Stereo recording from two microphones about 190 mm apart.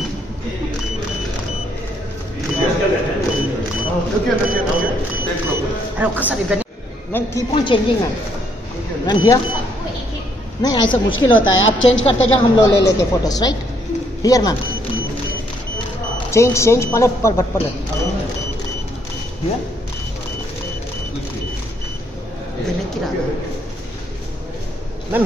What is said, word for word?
అరే ఒక్కసారి ma'am keep on changing ma'am ma'am here नहीं ऐसा मुश्किल होता है आप चेंज करते जाओ हम लोग ले लेते photos right here ma'am change change पलट पलट पलट हियर मैम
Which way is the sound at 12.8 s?
20° left (ahead or behind).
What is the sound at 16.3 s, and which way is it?
Speech, 15° left (ahead or behind).